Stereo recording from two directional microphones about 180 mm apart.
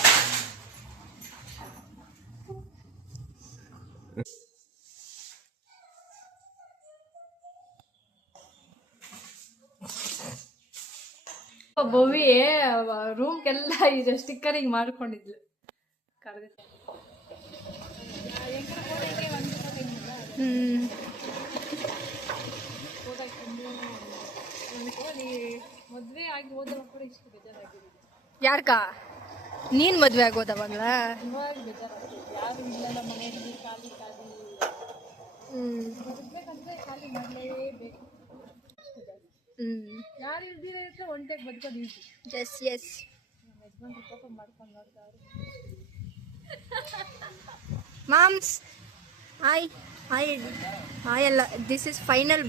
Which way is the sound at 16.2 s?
Centre (ahead or behind).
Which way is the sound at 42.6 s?
15° left (ahead or behind).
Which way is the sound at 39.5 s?
20° left (ahead or behind).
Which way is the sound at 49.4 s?
25° right (ahead or behind).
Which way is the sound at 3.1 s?
10° left (ahead or behind).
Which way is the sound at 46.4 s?
25° right (ahead or behind).